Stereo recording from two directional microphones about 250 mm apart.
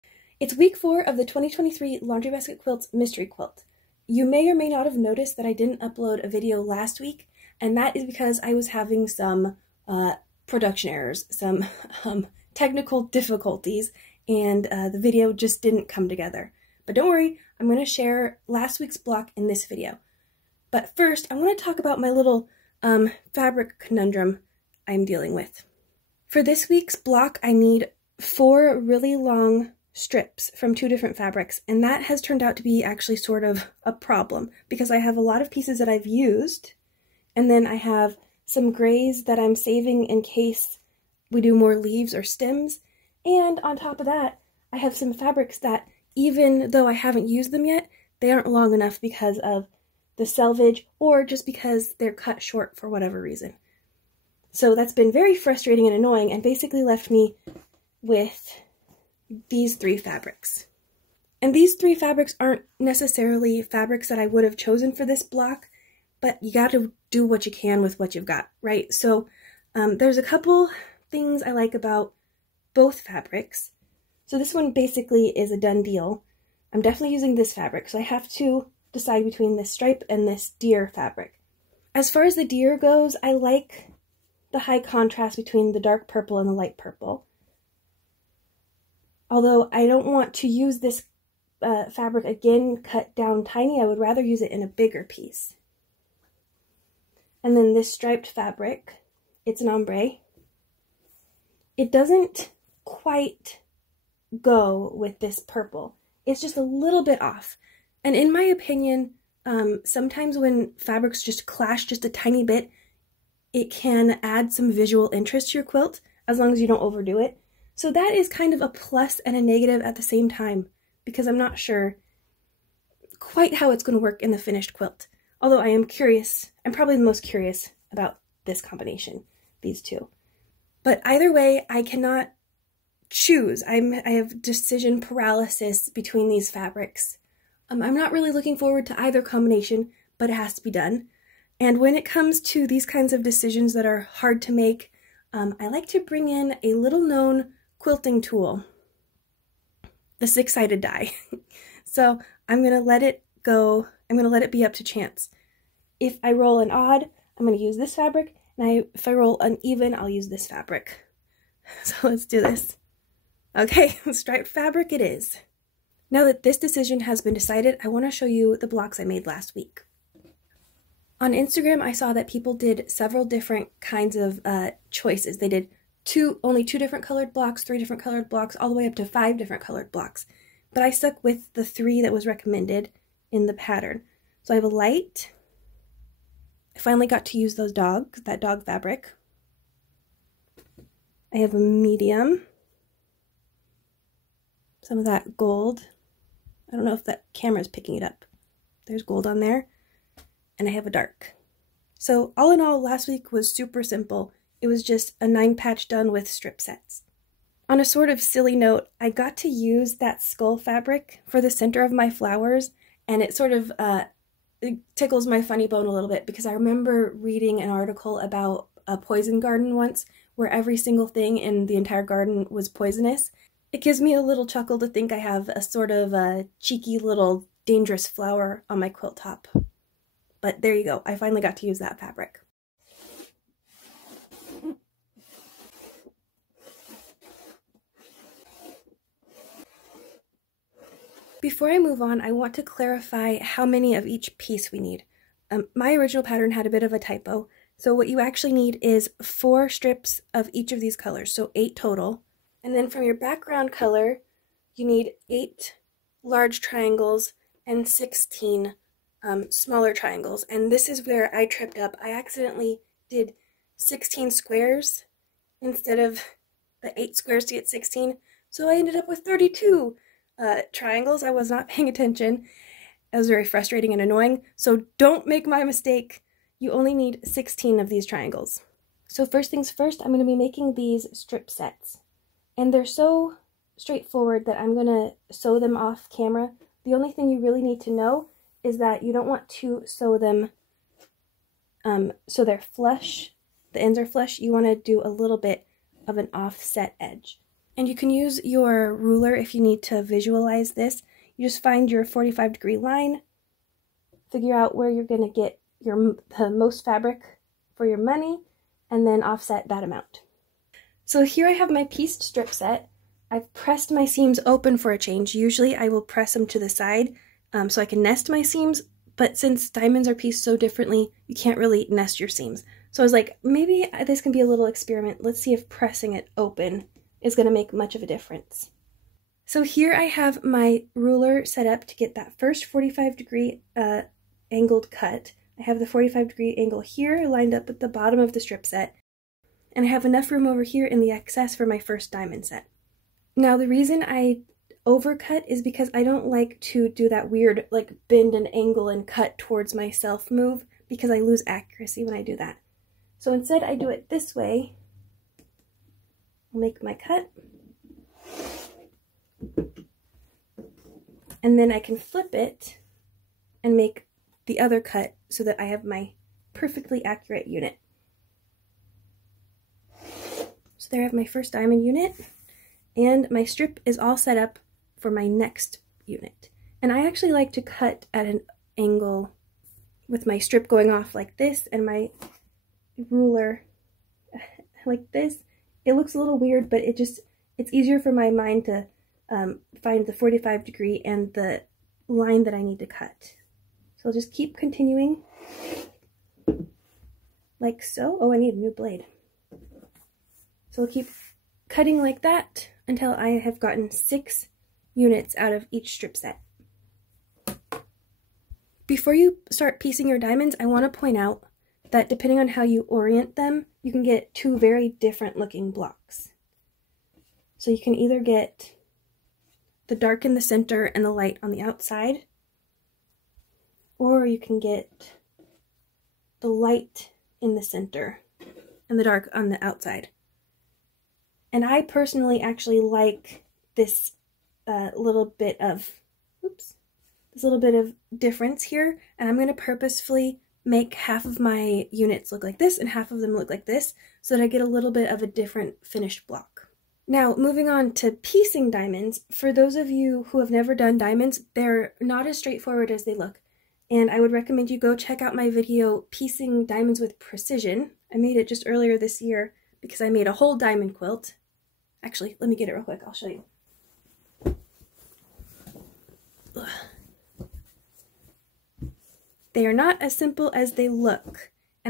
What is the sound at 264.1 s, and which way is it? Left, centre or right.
Speech, left.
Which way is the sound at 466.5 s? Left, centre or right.
Left.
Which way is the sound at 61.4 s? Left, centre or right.
Left.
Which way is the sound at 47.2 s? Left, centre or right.
Left.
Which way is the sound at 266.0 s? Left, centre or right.
Left.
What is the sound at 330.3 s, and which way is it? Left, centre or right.
A woman's voice, right.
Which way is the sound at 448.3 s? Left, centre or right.
Left.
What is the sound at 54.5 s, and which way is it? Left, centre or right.
Speech, left.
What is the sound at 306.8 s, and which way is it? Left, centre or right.
Speech, centre.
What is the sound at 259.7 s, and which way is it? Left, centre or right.
A woman's voice, left.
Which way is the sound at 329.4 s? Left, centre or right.
Right.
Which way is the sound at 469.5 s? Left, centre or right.
Left.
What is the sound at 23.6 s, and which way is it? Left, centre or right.
Speech, left.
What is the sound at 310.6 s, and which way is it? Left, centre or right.
Speech, right.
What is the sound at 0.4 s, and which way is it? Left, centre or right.
Speech, left.